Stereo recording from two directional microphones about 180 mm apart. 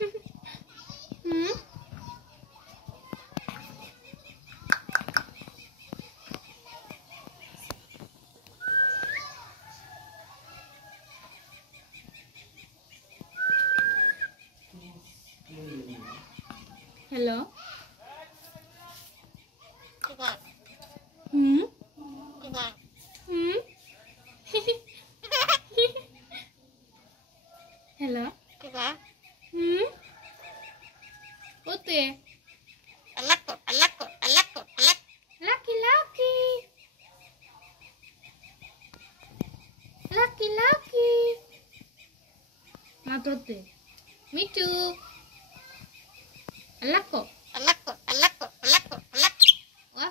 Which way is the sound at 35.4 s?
65° right (ahead or behind).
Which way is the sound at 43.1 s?
70° right (ahead or behind).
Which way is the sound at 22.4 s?
20° right (ahead or behind).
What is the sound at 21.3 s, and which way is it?
Speech, 65° right (ahead or behind).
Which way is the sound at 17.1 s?
70° right (ahead or behind).